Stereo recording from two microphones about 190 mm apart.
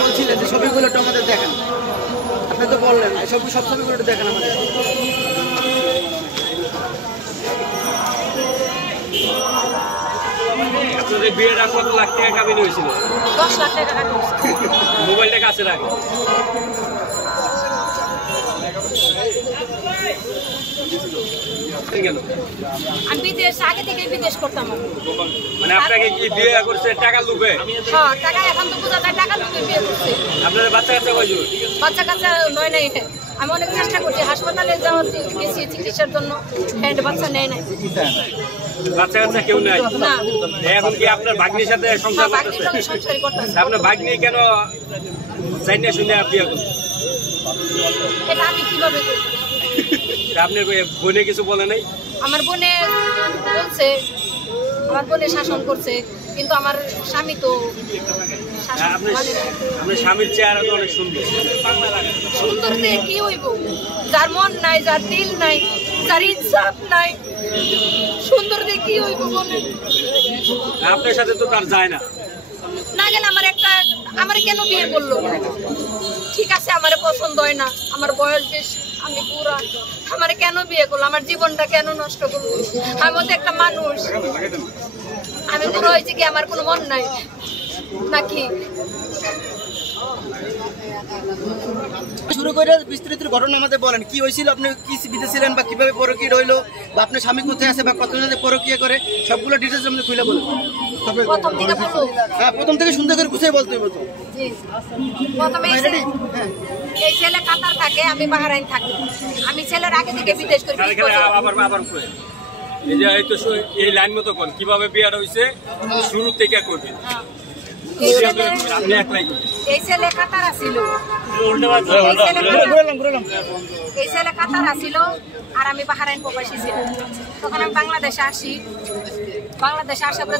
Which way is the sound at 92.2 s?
45° right (ahead or behind).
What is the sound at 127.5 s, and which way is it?
A woman's voice, centre (ahead or behind).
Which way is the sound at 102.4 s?
50° right (ahead or behind).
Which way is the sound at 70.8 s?
65° right (ahead or behind).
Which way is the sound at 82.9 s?
Centre (ahead or behind).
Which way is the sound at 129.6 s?
Centre (ahead or behind).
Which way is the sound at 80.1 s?
Centre (ahead or behind).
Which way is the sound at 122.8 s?
40° right (ahead or behind).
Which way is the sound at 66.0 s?
5° right (ahead or behind).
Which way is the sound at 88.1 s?
Centre (ahead or behind).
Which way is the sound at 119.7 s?
5° right (ahead or behind).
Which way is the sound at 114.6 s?
75° right (ahead or behind).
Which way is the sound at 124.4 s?
Centre (ahead or behind).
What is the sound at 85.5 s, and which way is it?
Speech, centre (ahead or behind).